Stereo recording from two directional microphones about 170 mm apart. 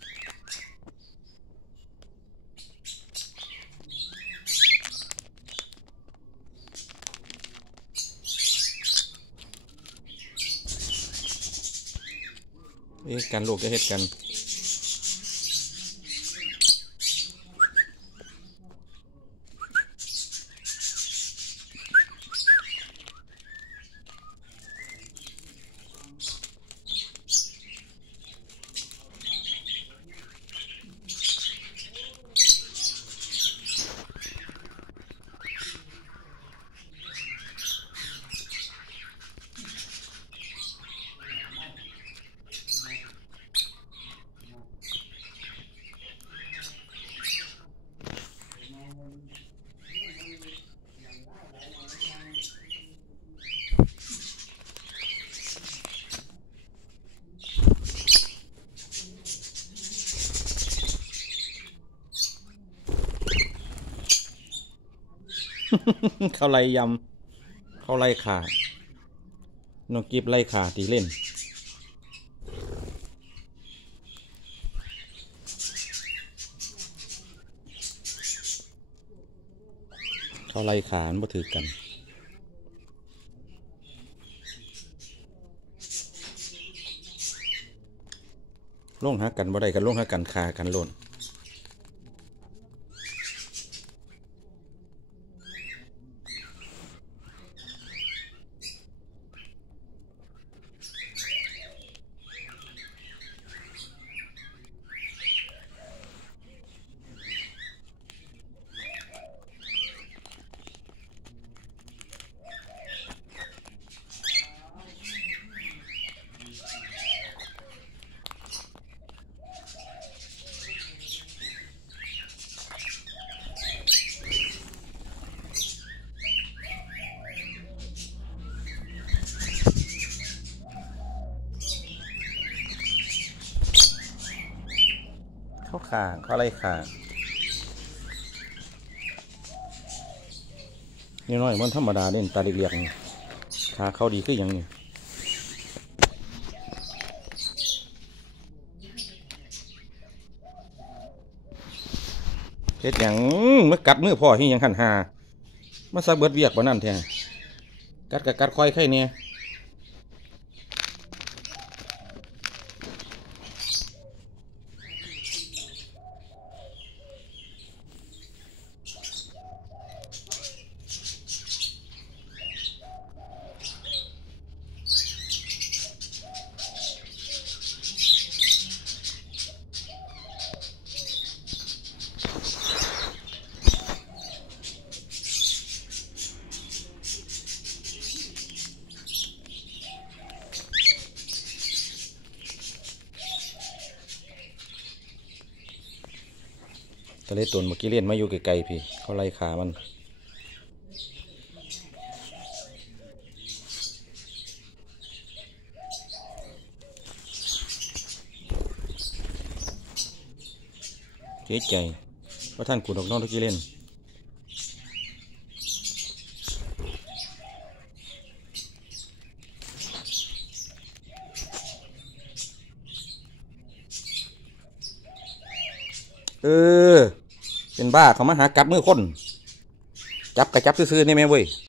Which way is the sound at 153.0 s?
25° right (ahead or behind).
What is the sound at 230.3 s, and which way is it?
Speech, 20° right (ahead or behind).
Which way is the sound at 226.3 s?
15° right (ahead or behind).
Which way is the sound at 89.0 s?
30° right (ahead or behind).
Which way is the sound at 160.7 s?
5° left (ahead or behind).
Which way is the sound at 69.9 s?
35° right (ahead or behind).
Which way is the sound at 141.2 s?
30° right (ahead or behind).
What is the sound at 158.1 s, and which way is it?
Speech, 25° right (ahead or behind).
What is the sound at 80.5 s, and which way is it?
Speech, 35° right (ahead or behind).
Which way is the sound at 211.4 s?
25° right (ahead or behind).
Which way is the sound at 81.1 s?
45° right (ahead or behind).